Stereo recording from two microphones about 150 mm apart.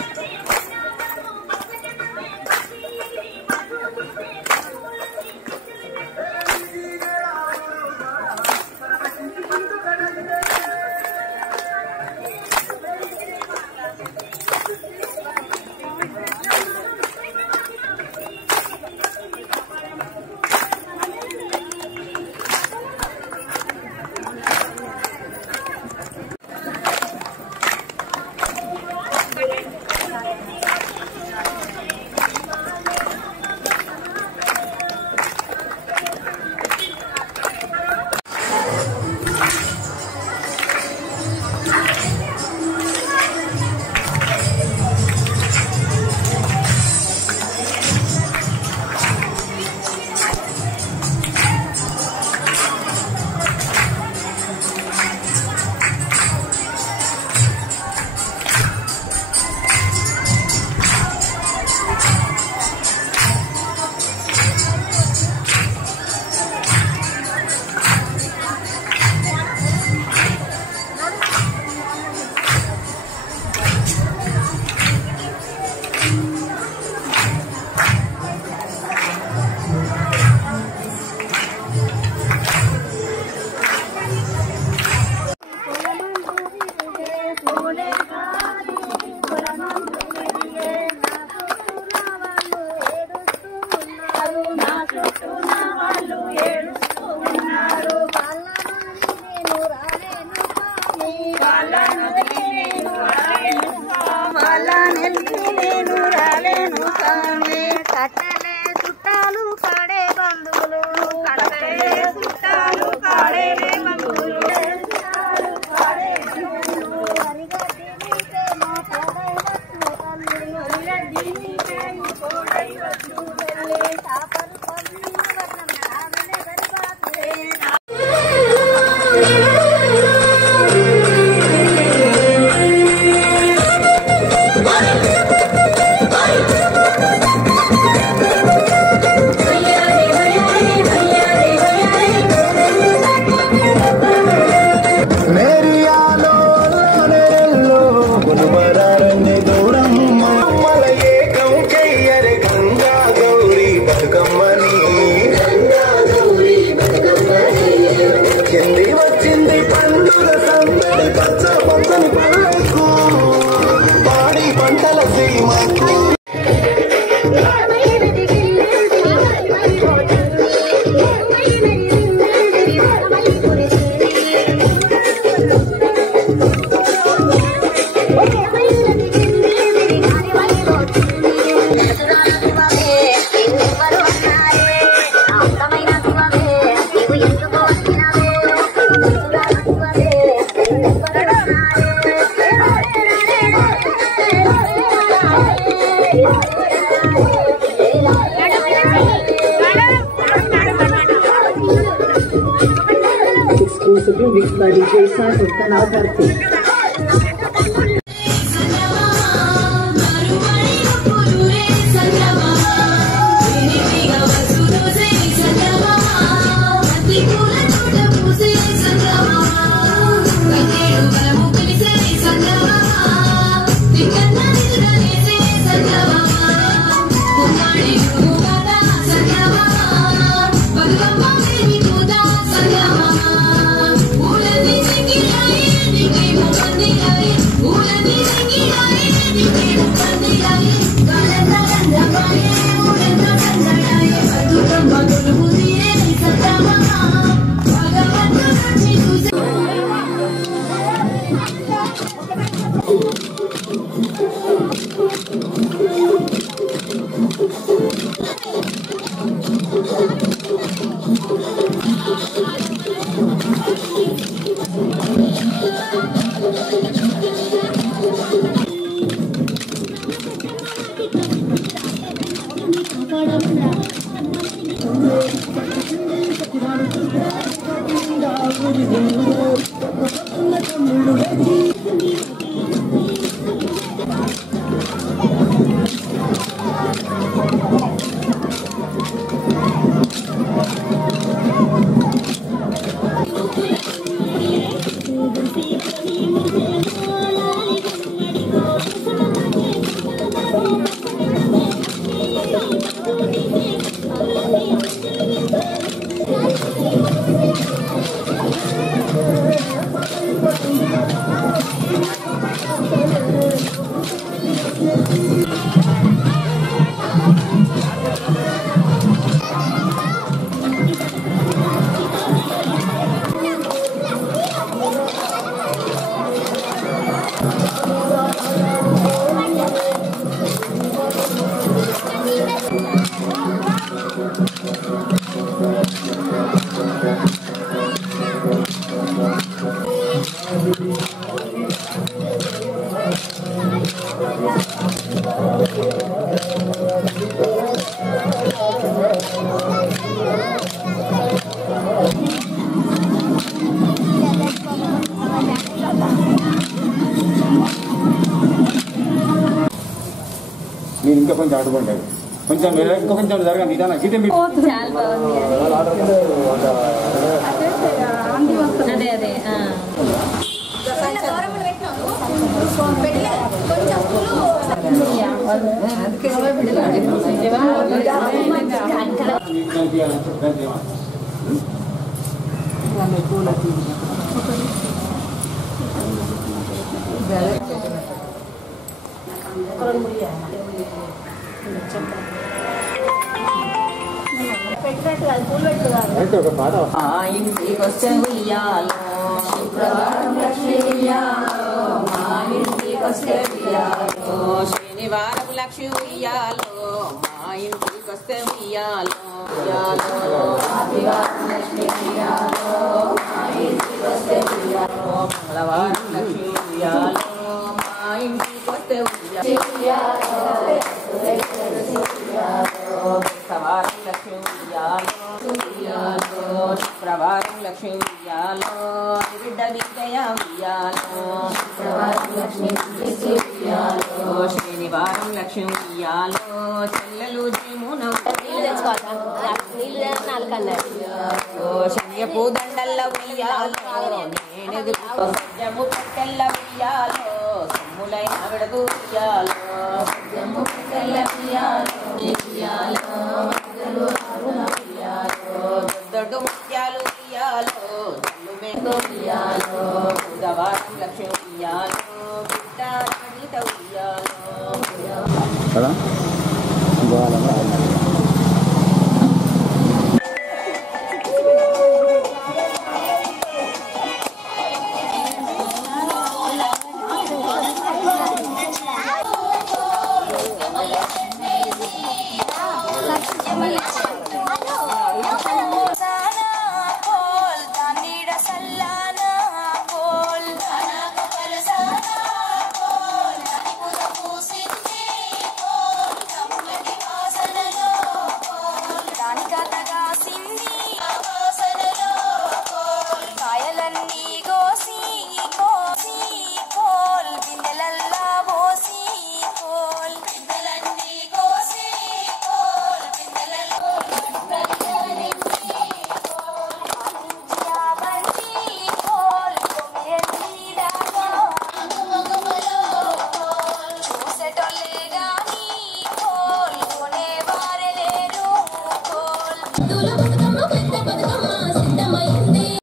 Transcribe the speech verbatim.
Exclusively mixed by D J Saif Kanal Bharti. మీరు ఇంకా కొంచెం ఆడుకోండి, కొంచెం ఇంకా కొంచెం జరగండి. ఇదా గీతం అదే అదే ఇంటికి వస్తే ఉయ్యాలో శుక్రవారం లక్ష్మీ ఉయ్యాలో, మా ఇంటికి వస్తే ఉయ్యాలో శనివారం లక్ష్మీ ఉయ్యాలో, మా ఇంటికి వస్తే ఉయ్యాలో ఉయ్యాలో ఆదివారం లక్ష్మీ ఉయ్యాలో, మా ఇంటికి వస్తే ఉయ్యాలో మంగళవారం లక్ష్మీ ఉయ్యాలో, మా ఇంటికి వస్తే ఉయ్యాలో బుధవారం లక్ష్మీ ఉయ్యాలో ఉయ్యాలో శుక్రవారం లక్ష్మీ ఉయ్యాలో బిడ్డ విజయ ఉయ్యాలో, శుక్రవారం లక్ష్మీ ఉయ్యాలో శనివారం లక్ష్మీ ఉయ్యాలో చెల్లెలు జీమున శనియపు దండల్ల ఉయ్యాలో నేనెదుగు సజ్జము పెట్టెల్ల ఉయ్యాలో సమ్ములైన విడదు ఉయ్యాలో, సజ్జము పెట్టెల్ల ఉయ్యాలో దొడ్డు ముత్యాలు ఉయ్యాలో జల్లు మేతో ఉయ్యాలో బుధవారం లక్ష్మీ ఉయ్యాలో బిడ్డ రమణీత ఉయ్యాలో.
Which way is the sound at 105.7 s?
90° left.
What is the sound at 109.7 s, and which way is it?
Child singing, 45° left (ahead or behind).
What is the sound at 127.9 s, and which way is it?
Music, 55° left (ahead or behind).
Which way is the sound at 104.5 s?
90° left.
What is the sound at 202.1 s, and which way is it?
Music, 75° right (ahead or behind).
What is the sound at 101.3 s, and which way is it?
Singing, 90° left.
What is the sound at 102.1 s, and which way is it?
Run, 55° left (ahead or behind).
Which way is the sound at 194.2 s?
30° right (ahead or behind).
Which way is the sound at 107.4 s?
70° left (ahead or behind).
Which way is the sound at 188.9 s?
5° left (ahead or behind).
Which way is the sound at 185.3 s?
40° left (ahead or behind).